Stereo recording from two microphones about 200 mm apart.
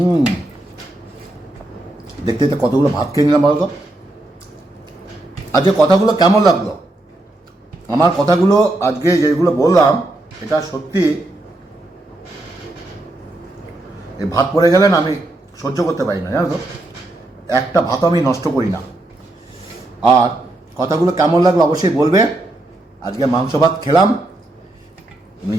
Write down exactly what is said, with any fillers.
হুম দেখতে দেখতে কতগুলো ভাত খেয়ে নিলাম বলো তো। আজকে কথাগুলো কেমন লাগলো? আমার কথাগুলো আজকে যেগুলো বললাম এটা সত্যি এই ভাত পড়ে গেলেন আমি সহ্য করতে পারি না, জানো তো, একটা ভাতও আমি নষ্ট করি না। আর কথাগুলো কেমন লাগলো অবশ্যই বলবে। আজকে মাংস ভাত খেলাম।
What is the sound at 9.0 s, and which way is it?
A man's voice, 15° left (ahead or behind).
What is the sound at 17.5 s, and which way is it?
Speech, 15° right (ahead or behind).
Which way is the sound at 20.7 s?
15° right (ahead or behind).